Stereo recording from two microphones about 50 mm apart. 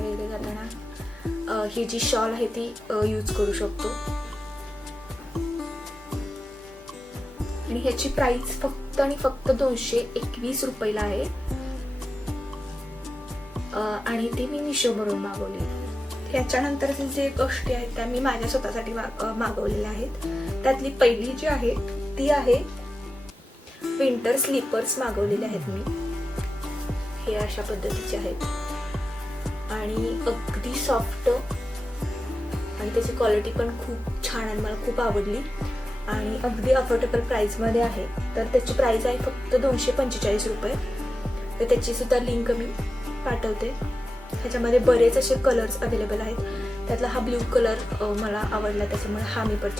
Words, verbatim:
वगैरे घालताना ही जी शॉल आहे ती यूज करू शकतो. आणि ह्याची प्राइस फक्त आणि फक्त दोनशे एकवीस रुपयाला आहे आणि ती मी मिशोवरून मागवली. ह्याच्यानंतरचे जे गोष्टी आहेत त्या मी माझ्या स्वतःसाठी मागवलेल्या आहेत. त्यातली पहिली जी आहे ती आहे विंटर स्लीपर्स मागवलेले आहेत मी. हे अशा पद्धतीचे आहेत आणि अगदी सॉफ्ट आणि त्याची क्वालिटी पण खूप छान आणि मला खूप आवडली आणि अगदी अफोर्डेबल प्राईसमध्ये आहे. तर त्याची प्राइस आहे फक्त दोनशे पंचेचाळीस रुपये. तर त्याची सुद्धा लिंक मी पाठवते. ह्याच्यामध्ये बरेच असे कलर्स अवेलेबल आहेत. त्यातला हा ब्ल्यू कलर मला आवडला त्याच्यामुळे हा मी परचेस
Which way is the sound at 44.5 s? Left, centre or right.
Centre.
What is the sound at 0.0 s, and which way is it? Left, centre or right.
Music, centre.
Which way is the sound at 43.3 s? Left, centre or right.
Centre.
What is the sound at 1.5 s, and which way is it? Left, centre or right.
A woman's voice, centre.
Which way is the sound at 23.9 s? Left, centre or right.
Centre.